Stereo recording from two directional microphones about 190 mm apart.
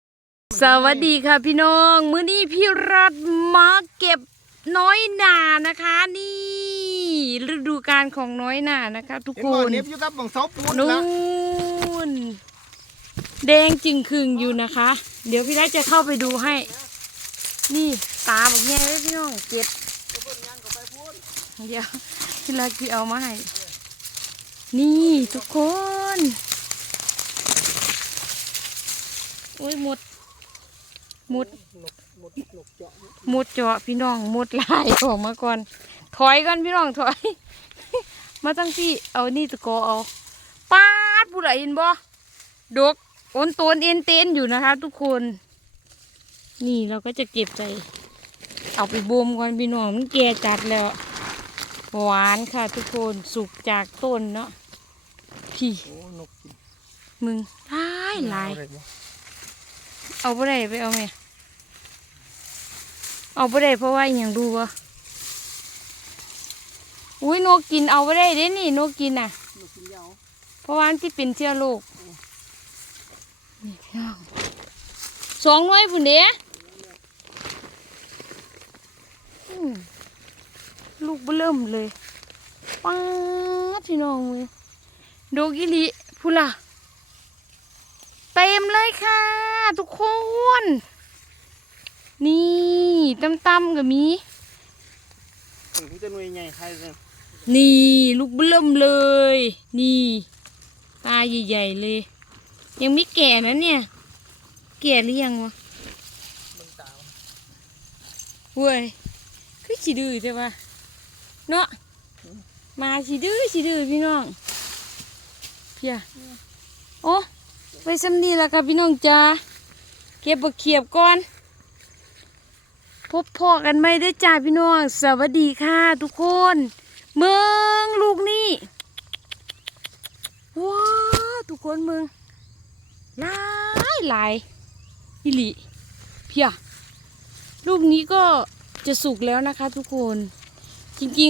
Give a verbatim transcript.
สวัสดีค่ะพี่น้องมื้อนี้พี่รัฐมาเก็บน้อยหน่านะคะนี่ฤดูกาลของน้อยหน่านะคะทุกคนนู่นแดงจึงครึงอยู่นะคะเดี๋ยวพี่รัฐจะเข้าไปดูให้นี่ตาบอกแง่เลยพี่น้องเก็บเดี๋ยวพี่รัฐจะเอามาให้นี่ทุกคนโอ้ยหมดหมดหมดเจาะพี่น้องหมดลายออกมาก่อนถอยกันพี่น้องถอยมาตั้งที่เอานี่ตะโกเอาปาดผู้ใดเห็นบ่ดกโอนโตนเอ็นเต้นอยู่นะคะทุกคนนี่เราก็จะเก็บใจเอาไปบ่มก่อนพี่น้องมันแก่จัดแล้วหวานค่ะทุกคนสุกจากต้นเนาะพี่มึงตายลายเอาไปได้ไปเอาไหมเอาไปได้เพราะว่าอย่างดูวะอุ้ยนกกินเอาไปได้เด้นี่นกกินอ่ะเพราะว่าที่เป็นเชื้อโรคนี่พี่น้องสองหน่วยผุนเด้ลูกเบิ่มเลยป้าพี่น้องมือโดกิลิพูล่ะเต็มเลยค่ะทุกคนนี่ตั้มๆกับมีนี่ลูกเบิ่มเลยนี่ตาใหญ่ๆเลยยังไม่แก่นะเนี่ยแก่หรือยังวะเว้ยคือฉีดื้อใช่ปะเนาะมาฉีดื้อฉีดื้อพี่น้องเพียโอ้ไปซ้ำนี่แล้วค่ะพี่น้องจ้าเก็บบักเขียบก่อนพบพ่อกันไหมได้จ้าพี่น้องสวัสดีค่ะทุกคนเมืองลูกนี่ว้าทุกคนเมืองหลายหลายอิลิเพียลูกนี้ก็จะสุกแล้วนะคะทุกคนจริงๆ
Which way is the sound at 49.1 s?
25° left (ahead or behind).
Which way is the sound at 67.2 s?
25° left (ahead or behind).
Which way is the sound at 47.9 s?
40° right (ahead or behind).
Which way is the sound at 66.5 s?
35° left (ahead or behind).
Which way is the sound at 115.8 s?
20° left (ahead or behind).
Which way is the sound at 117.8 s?
15° left (ahead or behind).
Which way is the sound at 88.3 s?
5° right (ahead or behind).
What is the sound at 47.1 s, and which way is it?
Speech, 35° left (ahead or behind).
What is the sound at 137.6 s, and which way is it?
Speech, 30° right (ahead or behind).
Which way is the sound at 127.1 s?
5° left (ahead or behind).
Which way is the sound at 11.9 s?
20° right (ahead or behind).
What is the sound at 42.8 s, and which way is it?
Speech, 10° left (ahead or behind).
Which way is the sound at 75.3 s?
30° left (ahead or behind).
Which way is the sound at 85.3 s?
Centre (ahead or behind).